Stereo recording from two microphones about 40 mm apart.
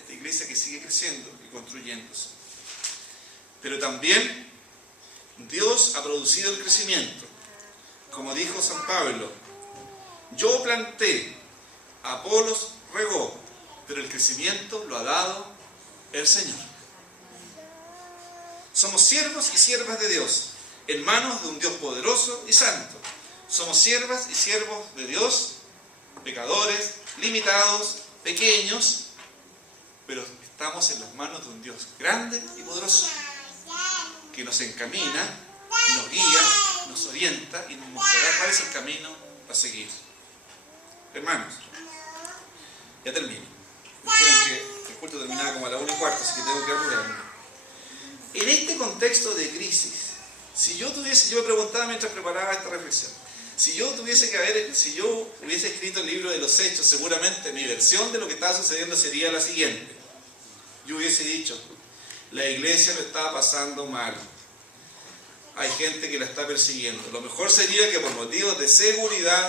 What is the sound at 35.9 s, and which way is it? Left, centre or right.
A man's voice, centre.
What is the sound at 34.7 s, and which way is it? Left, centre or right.
A man's voice, centre.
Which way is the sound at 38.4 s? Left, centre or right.
Centre.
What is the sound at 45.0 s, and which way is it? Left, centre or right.
A man's voice, centre.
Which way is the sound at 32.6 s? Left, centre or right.
Centre.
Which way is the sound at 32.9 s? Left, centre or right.
Right.